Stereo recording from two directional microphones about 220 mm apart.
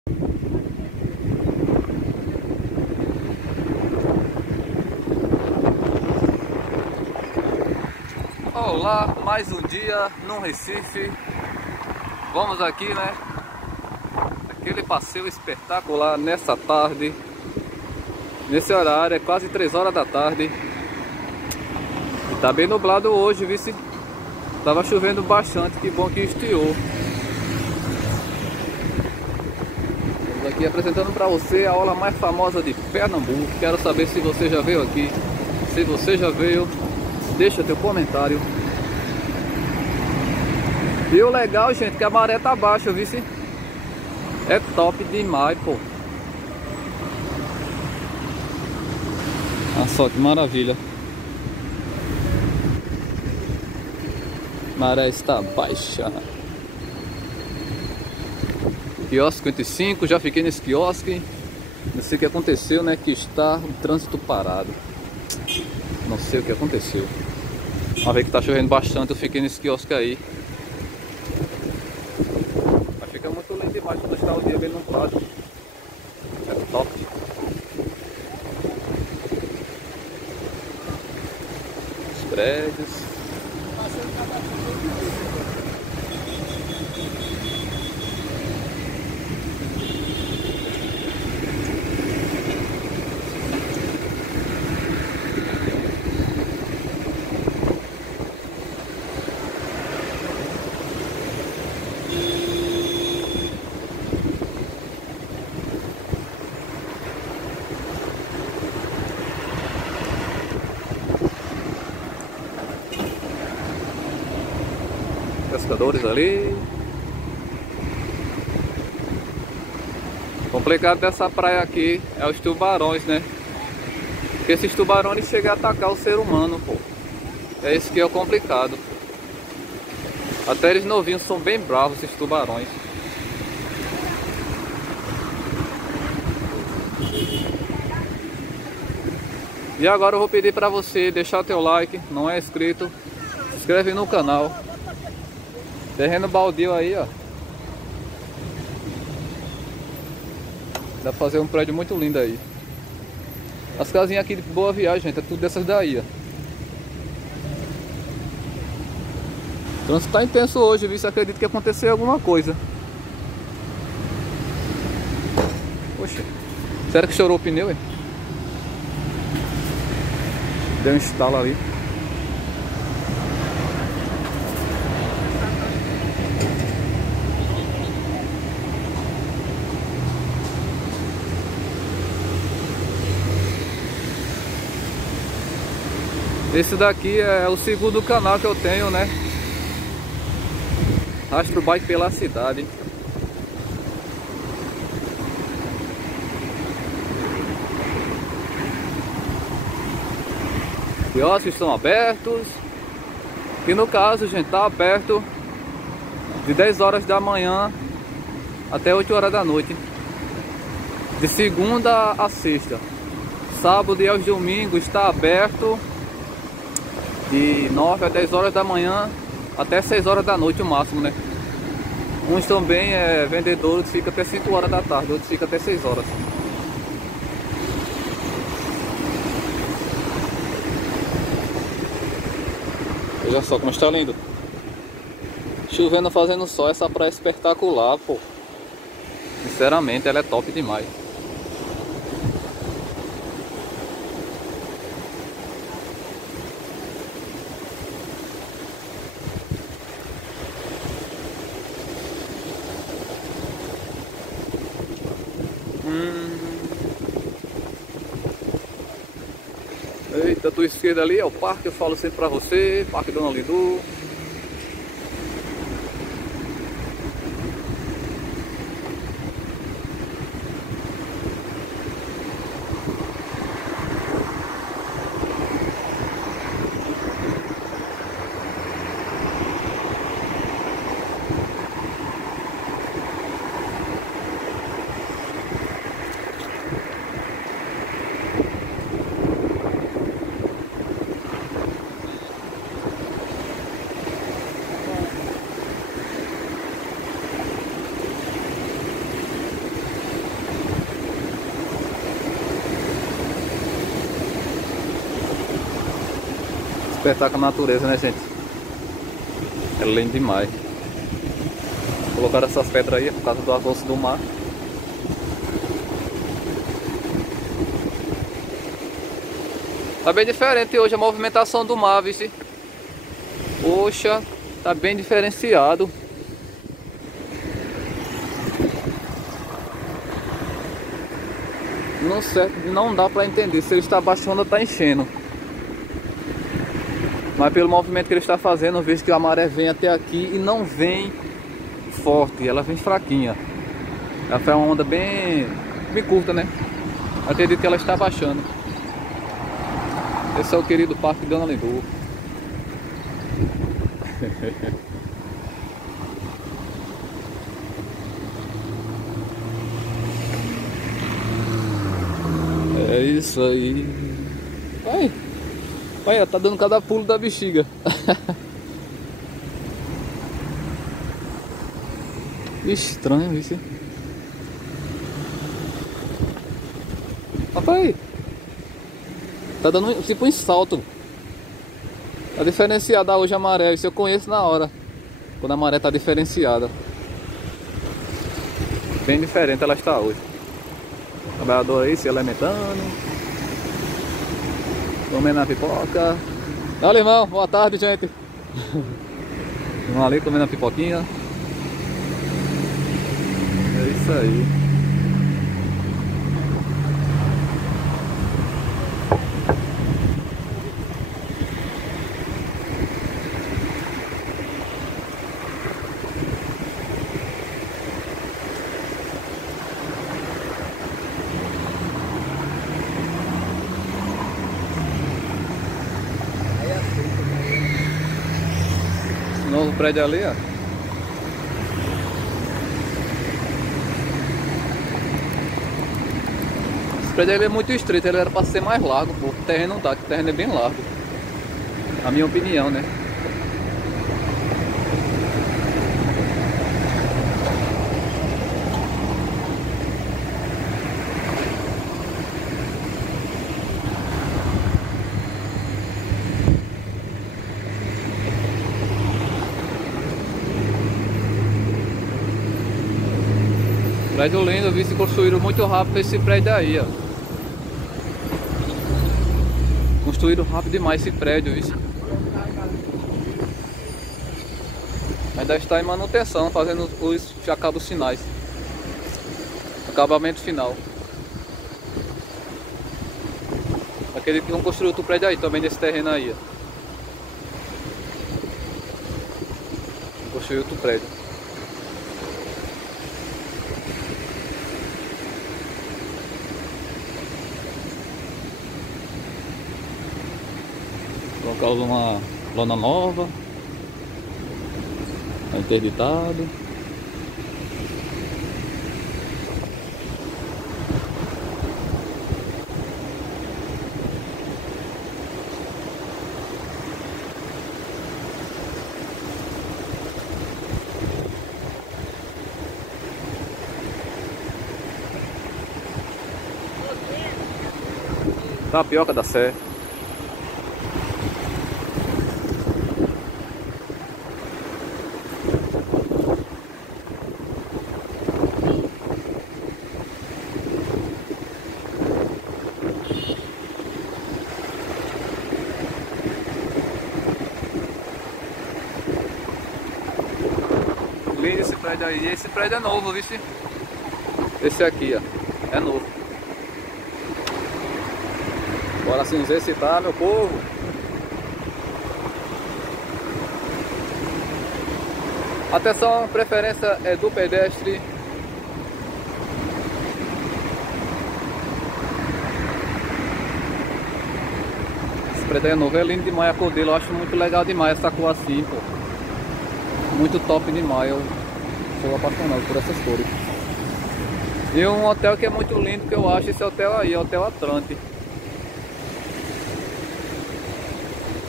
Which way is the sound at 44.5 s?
5° left (ahead or behind).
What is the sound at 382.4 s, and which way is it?
Speech, 20° left (ahead or behind).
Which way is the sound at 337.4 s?
10° left (ahead or behind).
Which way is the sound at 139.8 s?
10° left (ahead or behind).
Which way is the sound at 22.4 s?
10° left (ahead or behind).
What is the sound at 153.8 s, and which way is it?
Speech, centre (ahead or behind).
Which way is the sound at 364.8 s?
25° left (ahead or behind).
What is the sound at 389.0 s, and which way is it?
Speech, 10° left (ahead or behind).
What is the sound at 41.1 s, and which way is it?
Speech, 10° left (ahead or behind).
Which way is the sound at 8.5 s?
5° left (ahead or behind).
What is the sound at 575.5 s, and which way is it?
Speech, 5° left (ahead or behind).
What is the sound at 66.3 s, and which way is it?
Speech, 15° left (ahead or behind).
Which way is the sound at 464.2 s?
Centre (ahead or behind).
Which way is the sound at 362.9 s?
35° left (ahead or behind).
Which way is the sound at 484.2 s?
5° left (ahead or behind).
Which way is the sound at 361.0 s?
30° right (ahead or behind).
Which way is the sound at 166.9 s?
Centre (ahead or behind).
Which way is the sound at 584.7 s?
5° left (ahead or behind).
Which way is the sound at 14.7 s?
10° left (ahead or behind).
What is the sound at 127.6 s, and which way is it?
Speech, centre (ahead or behind).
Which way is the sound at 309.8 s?
10° left (ahead or behind).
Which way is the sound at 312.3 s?
10° left (ahead or behind).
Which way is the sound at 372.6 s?
15° left (ahead or behind).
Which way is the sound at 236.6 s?
25° left (ahead or behind).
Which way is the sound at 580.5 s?
Centre (ahead or behind).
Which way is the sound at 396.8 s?
25° left (ahead or behind).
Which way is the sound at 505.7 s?
25° left (ahead or behind).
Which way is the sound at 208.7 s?
10° left (ahead or behind).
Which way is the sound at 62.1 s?
15° left (ahead or behind).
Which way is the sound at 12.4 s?
5° left (ahead or behind).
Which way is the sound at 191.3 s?
10° left (ahead or behind).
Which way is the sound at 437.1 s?
5° left (ahead or behind).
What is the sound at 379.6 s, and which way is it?
Speech, 20° left (ahead or behind).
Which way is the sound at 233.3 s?
30° left (ahead or behind).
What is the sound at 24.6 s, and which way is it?
Speech, 10° left (ahead or behind).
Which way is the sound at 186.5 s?
5° left (ahead or behind).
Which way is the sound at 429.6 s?
Centre (ahead or behind).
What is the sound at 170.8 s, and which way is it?
Speech, 10° left (ahead or behind).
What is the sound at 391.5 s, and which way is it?
Speech, 10° left (ahead or behind).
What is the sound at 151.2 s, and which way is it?
Speech, centre (ahead or behind).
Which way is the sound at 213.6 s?
5° left (ahead or behind).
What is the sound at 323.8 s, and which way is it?
Speech, centre (ahead or behind).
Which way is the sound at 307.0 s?
15° left (ahead or behind).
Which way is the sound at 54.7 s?
20° left (ahead or behind).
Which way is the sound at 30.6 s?
5° left (ahead or behind).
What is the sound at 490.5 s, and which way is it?
Vehicle, 10° left (ahead or behind).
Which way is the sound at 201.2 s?
5° left (ahead or behind).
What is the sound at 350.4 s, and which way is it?
Speech, centre (ahead or behind).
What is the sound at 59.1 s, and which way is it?
Speech, centre (ahead or behind).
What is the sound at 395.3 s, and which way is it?
Speech, 10° left (ahead or behind).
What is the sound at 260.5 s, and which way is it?
Speech, 5° left (ahead or behind).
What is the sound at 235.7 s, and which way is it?
Speech, 25° left (ahead or behind).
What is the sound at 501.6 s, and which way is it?
Speech, 30° left (ahead or behind).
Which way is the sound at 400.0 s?
5° left (ahead or behind).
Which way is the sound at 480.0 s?
Centre (ahead or behind).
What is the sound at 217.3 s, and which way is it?
Speech, 10° left (ahead or behind).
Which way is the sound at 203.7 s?
10° left (ahead or behind).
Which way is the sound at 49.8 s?
30° left (ahead or behind).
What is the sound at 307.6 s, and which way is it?
Speech, 10° left (ahead or behind).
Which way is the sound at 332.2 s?
20° left (ahead or behind).